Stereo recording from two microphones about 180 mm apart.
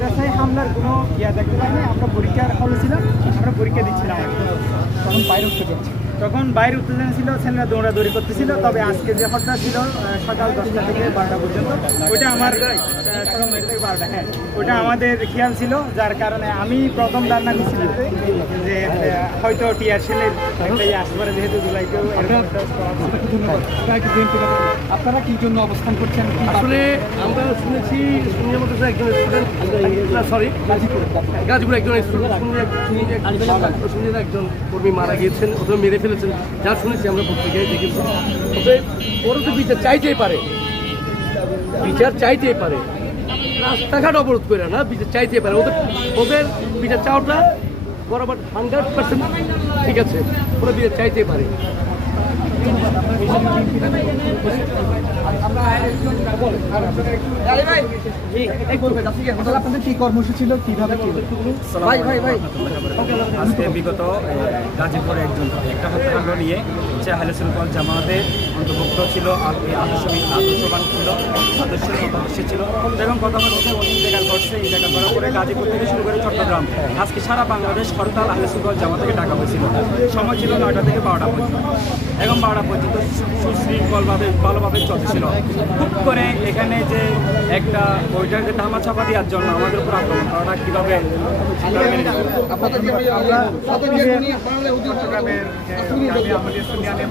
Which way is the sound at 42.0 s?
Centre (ahead or behind).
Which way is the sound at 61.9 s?
15° left (ahead or behind).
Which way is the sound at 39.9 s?
Centre (ahead or behind).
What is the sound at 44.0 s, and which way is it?
Speech, centre (ahead or behind).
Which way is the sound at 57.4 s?
15° right (ahead or behind).